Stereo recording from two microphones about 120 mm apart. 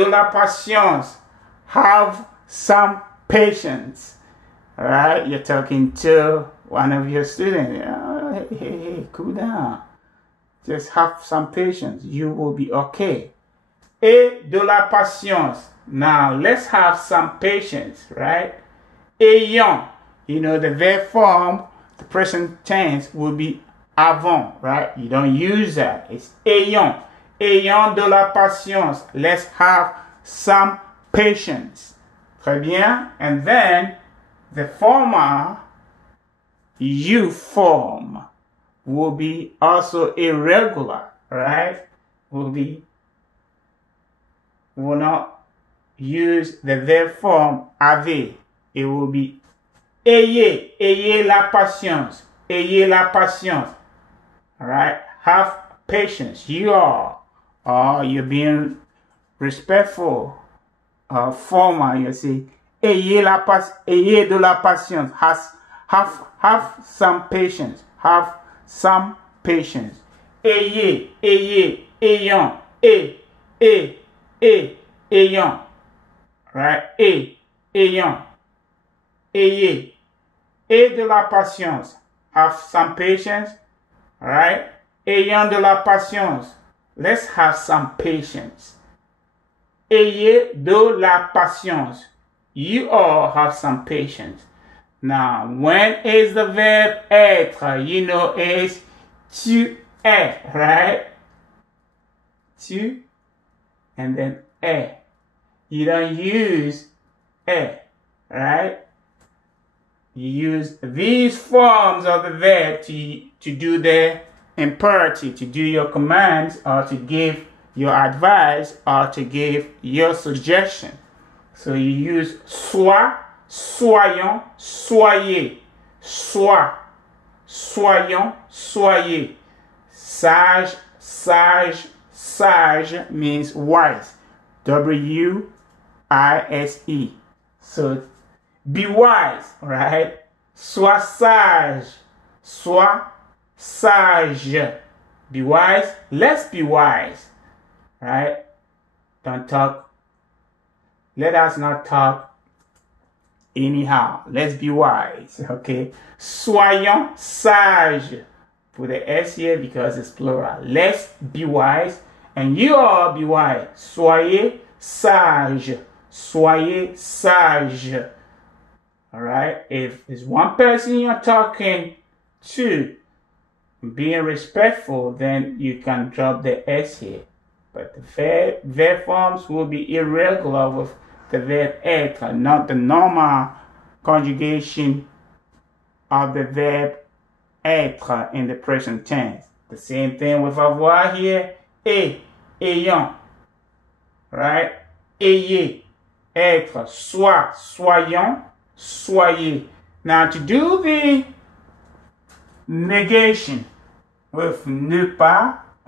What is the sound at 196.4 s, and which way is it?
Speech, centre (ahead or behind).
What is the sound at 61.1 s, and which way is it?
Speech, 15° right (ahead or behind).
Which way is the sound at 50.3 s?
Centre (ahead or behind).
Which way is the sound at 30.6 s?
10° right (ahead or behind).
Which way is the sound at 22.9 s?
10° right (ahead or behind).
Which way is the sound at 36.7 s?
Centre (ahead or behind).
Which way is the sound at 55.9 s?
Centre (ahead or behind).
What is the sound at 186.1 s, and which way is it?
Speech, 15° right (ahead or behind).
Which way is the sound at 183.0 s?
5° right (ahead or behind).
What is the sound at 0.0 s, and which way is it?
Speech, 5° right (ahead or behind).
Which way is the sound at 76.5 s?
Centre (ahead or behind).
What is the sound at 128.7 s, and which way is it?
Speech, centre (ahead or behind).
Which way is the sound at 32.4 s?
10° right (ahead or behind).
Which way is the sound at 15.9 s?
Centre (ahead or behind).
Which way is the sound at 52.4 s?
Centre (ahead or behind).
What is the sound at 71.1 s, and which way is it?
Speech, centre (ahead or behind).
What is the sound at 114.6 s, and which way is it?
Speech, centre (ahead or behind).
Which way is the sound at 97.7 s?
Centre (ahead or behind).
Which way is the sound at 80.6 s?
Centre (ahead or behind).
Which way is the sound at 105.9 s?
15° right (ahead or behind).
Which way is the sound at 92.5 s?
5° right (ahead or behind).